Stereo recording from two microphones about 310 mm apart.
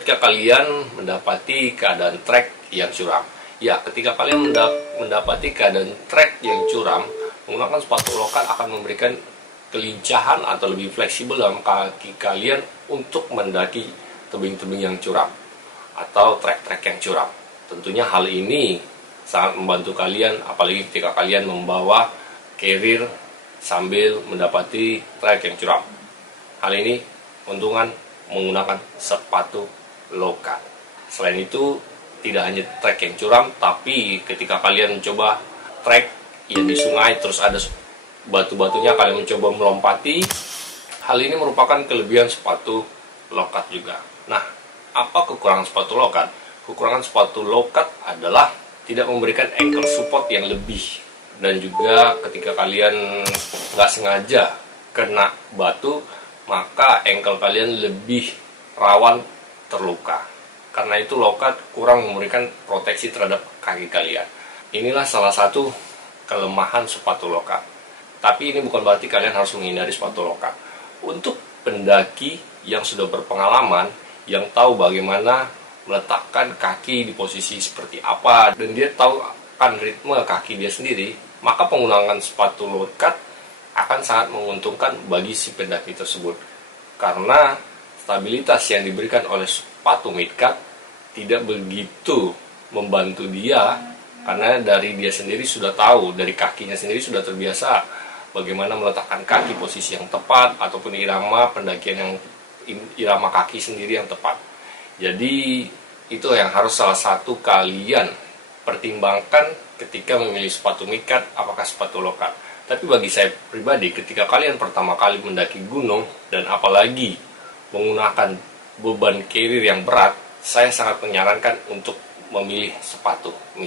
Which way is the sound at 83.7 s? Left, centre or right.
Centre.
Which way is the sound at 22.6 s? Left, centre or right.
Centre.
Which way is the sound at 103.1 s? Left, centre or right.
Centre.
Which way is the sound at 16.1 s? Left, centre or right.
Centre.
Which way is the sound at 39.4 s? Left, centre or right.
Right.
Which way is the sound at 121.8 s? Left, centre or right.
Right.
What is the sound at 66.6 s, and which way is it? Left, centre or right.
A man's voice, centre.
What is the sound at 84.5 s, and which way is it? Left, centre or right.
A man's voice, centre.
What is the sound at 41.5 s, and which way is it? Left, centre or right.
A man's voice, centre.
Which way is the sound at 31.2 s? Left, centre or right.
Centre.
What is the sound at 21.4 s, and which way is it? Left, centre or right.
A man's voice, right.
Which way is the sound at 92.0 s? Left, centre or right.
Right.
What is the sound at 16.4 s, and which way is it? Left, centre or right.
A man's voice, centre.